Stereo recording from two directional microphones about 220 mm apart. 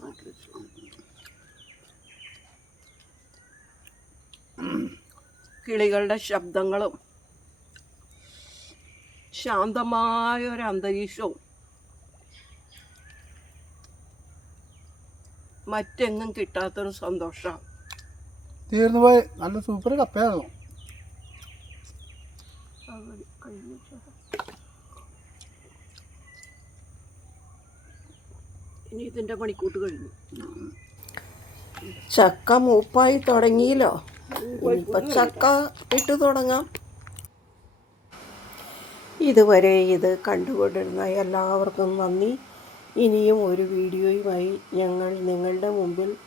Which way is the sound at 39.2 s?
15° left (ahead or behind).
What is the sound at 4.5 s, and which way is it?
Throat clearing, 15° right (ahead or behind).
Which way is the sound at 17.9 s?
20° right (ahead or behind).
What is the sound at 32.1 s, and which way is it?
Speech, 20° left (ahead or behind).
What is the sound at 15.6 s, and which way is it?
Speech, centre (ahead or behind).